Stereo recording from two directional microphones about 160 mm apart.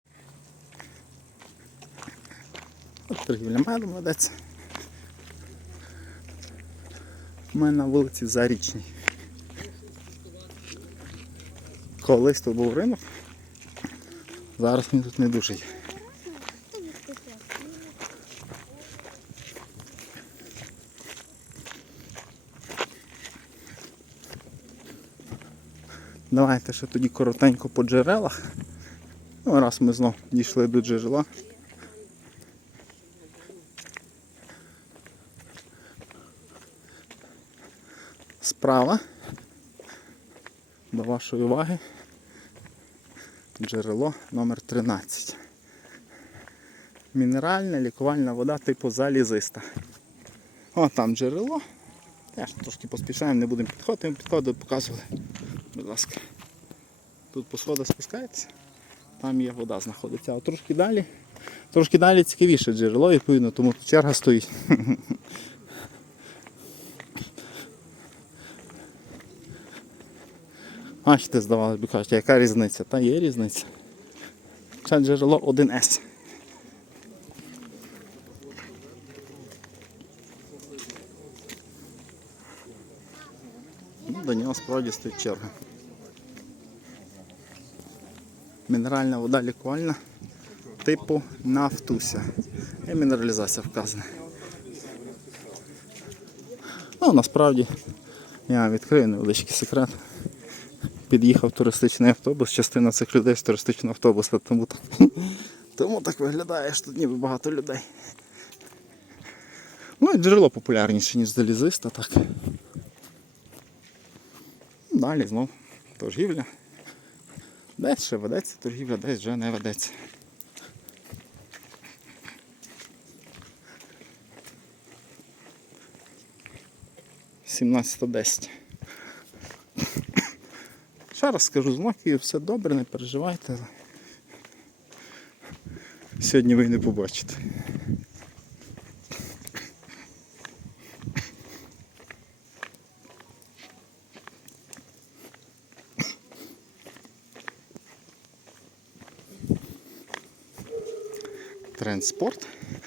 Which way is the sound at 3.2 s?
30° left (ahead or behind).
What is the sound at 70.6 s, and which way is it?
Speech, 30° left (ahead or behind).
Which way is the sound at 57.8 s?
5° right (ahead or behind).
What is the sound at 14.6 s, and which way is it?
Speech, 35° left (ahead or behind).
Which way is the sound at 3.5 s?
15° left (ahead or behind).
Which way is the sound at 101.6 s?
25° left (ahead or behind).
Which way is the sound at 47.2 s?
25° left (ahead or behind).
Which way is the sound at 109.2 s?
10° left (ahead or behind).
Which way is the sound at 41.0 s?
30° left (ahead or behind).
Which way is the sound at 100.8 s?
40° left (ahead or behind).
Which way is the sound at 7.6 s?
20° left (ahead or behind).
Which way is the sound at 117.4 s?
30° left (ahead or behind).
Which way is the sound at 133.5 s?
15° left (ahead or behind).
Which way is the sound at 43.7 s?
25° left (ahead or behind).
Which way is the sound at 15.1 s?
20° left (ahead or behind).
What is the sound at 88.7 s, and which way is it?
Speech, 25° left (ahead or behind).